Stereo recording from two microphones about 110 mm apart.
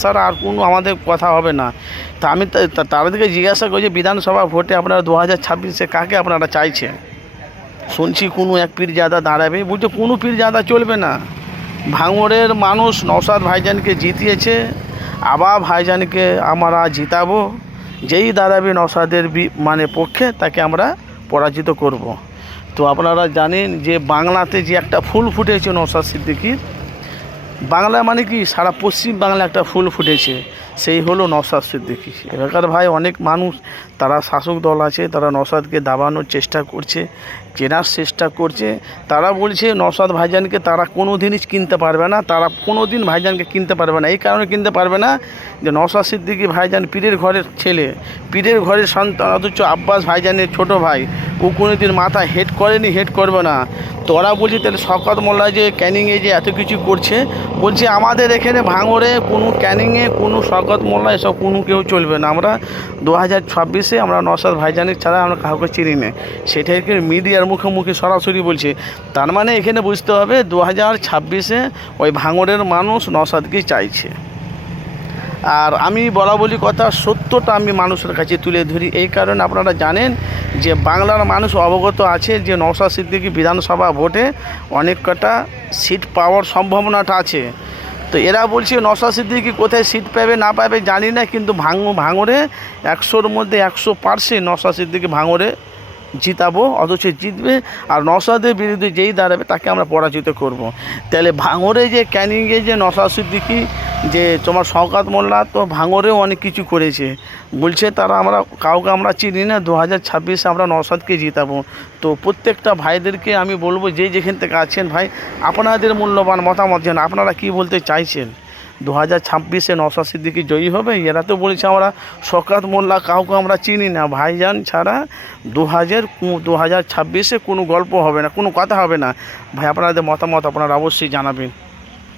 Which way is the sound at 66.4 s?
35° left (ahead or behind).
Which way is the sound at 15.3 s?
25° left (ahead or behind).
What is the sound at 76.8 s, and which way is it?
Speech, 25° left (ahead or behind).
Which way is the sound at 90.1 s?
25° left (ahead or behind).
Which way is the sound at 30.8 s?
25° left (ahead or behind).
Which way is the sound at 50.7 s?
40° left (ahead or behind).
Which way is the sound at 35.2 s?
5° left (ahead or behind).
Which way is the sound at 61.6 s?
35° left (ahead or behind).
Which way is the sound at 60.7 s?
50° left (ahead or behind).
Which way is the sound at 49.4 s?
35° left (ahead or behind).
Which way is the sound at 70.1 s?
55° left (ahead or behind).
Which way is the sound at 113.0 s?
50° left (ahead or behind).